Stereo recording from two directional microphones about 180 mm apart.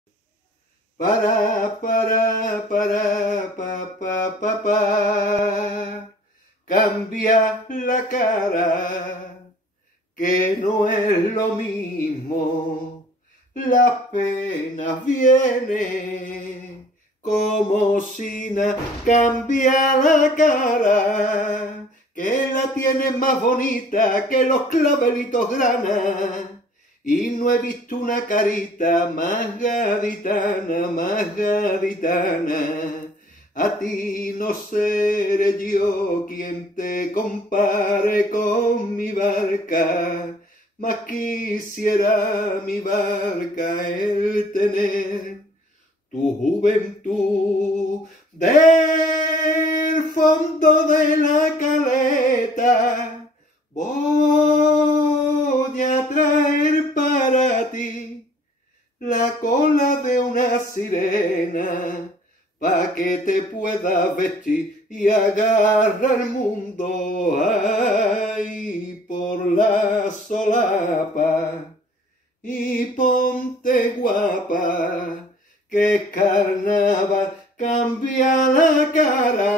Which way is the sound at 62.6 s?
45° left (ahead or behind).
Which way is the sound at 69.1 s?
45° left (ahead or behind).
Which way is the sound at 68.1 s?
45° left (ahead or behind).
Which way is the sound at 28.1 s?
50° left (ahead or behind).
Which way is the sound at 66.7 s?
50° left (ahead or behind).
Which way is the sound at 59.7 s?
50° left (ahead or behind).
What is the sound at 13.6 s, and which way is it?
Speech, 45° left (ahead or behind).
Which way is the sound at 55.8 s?
45° left (ahead or behind).